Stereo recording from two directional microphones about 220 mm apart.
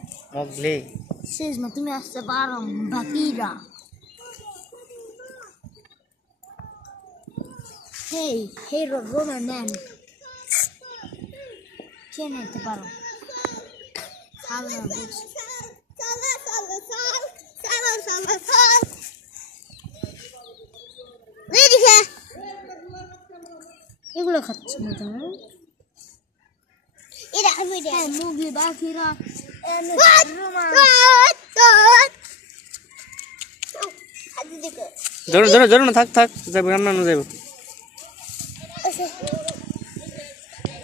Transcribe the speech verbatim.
Mowgli. শেষ না তুমি আসতে পারো বাকিরা। Hey, hey Roman man. কে নিতে পারো? খাবে না বুঝ। সালা সালা সাল সালা সালা সাল। এদিকে এগুলো খাচ্ছি না তুমি। এটা আমি দে মুগলি বাকিরা ধরো ধরো ধরো না থাক থাক যাবো রান্না না যাবো।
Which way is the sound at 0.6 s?
Centre (ahead or behind).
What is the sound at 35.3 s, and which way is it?
Speech, 5° right (ahead or behind).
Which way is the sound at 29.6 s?
45° left (ahead or behind).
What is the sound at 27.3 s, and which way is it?
Children playing, 30° left (ahead or behind).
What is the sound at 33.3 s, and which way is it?
Dog, 5° right (ahead or behind).